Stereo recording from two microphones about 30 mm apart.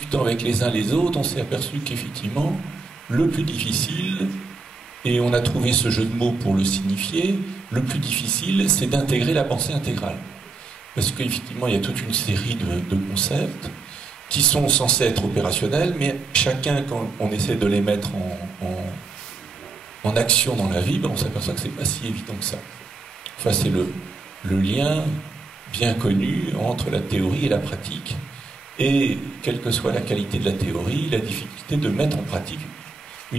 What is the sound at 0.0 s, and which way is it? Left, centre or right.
A man's voice, left.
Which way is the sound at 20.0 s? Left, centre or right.
Left.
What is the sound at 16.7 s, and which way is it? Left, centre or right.
A man's voice, left.